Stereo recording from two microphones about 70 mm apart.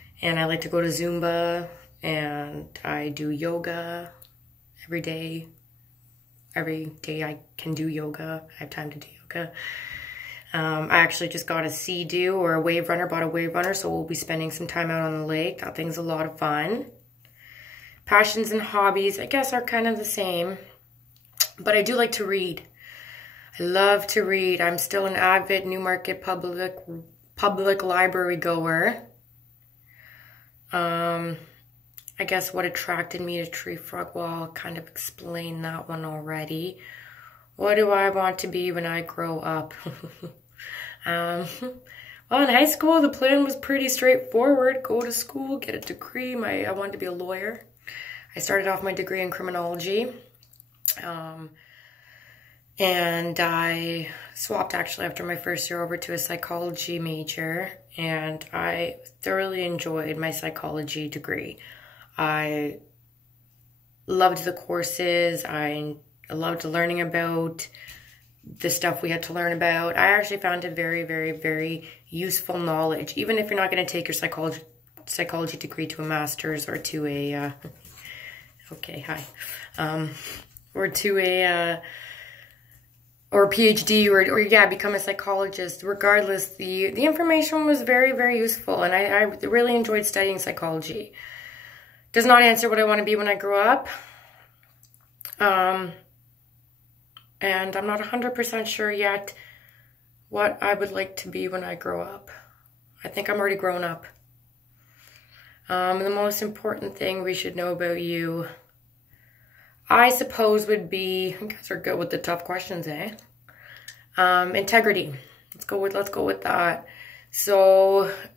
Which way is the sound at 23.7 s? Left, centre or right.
Right.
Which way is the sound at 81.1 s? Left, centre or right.
Right.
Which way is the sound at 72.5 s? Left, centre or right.
Right.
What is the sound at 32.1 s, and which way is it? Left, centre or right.
Speech, right.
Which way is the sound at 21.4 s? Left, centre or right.
Right.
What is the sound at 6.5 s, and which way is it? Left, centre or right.
Speech, right.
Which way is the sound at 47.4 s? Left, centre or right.
Right.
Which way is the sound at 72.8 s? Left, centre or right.
Right.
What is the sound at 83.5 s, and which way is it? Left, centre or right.
Speech, right.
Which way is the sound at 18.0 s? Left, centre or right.
Right.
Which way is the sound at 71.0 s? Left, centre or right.
Right.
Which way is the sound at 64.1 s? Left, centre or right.
Right.